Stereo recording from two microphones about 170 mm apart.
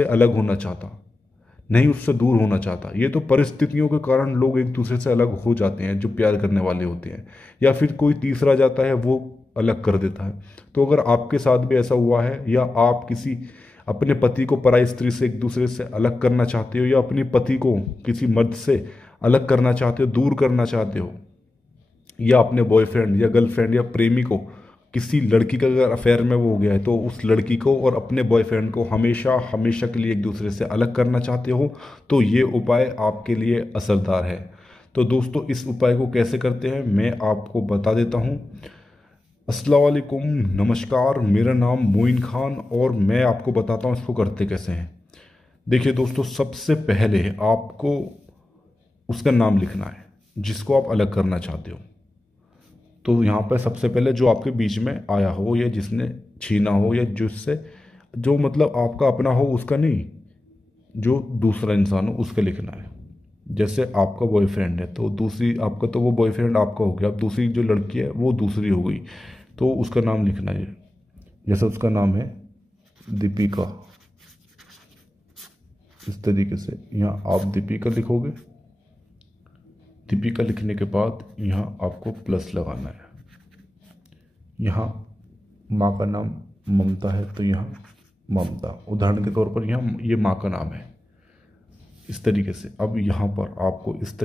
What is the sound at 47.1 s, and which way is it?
Speech, centre (ahead or behind).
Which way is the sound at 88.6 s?
25° right (ahead or behind).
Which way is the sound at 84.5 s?
15° right (ahead or behind).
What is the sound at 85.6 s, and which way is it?
Speech, 25° right (ahead or behind).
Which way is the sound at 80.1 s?
5° right (ahead or behind).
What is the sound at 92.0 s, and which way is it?
Speech, centre (ahead or behind).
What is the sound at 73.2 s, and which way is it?
Speech, 25° right (ahead or behind).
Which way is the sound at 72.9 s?
Centre (ahead or behind).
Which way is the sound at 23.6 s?
10° left (ahead or behind).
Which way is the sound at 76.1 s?
20° right (ahead or behind).